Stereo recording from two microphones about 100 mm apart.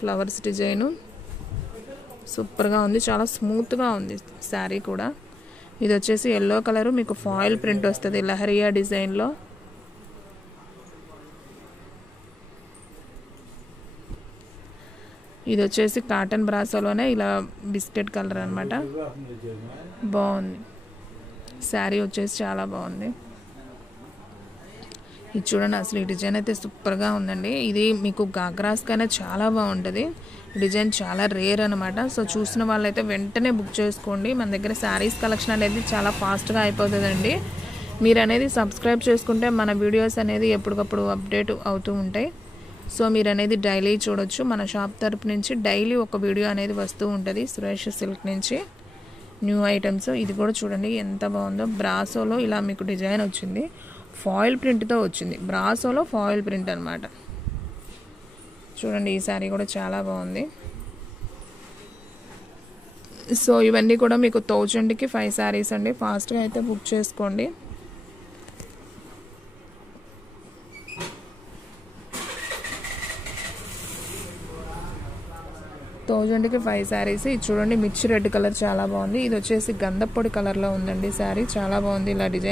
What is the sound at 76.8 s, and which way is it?
Speech, 15° left (ahead or behind).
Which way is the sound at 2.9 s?
25° left (ahead or behind).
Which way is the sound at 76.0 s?
50° left (ahead or behind).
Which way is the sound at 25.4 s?
15° left (ahead or behind).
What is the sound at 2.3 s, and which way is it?
A woman's voice, 40° left (ahead or behind).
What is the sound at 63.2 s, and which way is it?
A woman's voice, 5° right (ahead or behind).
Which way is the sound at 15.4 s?
5° left (ahead or behind).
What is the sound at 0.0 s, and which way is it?
Speech, 20° left (ahead or behind).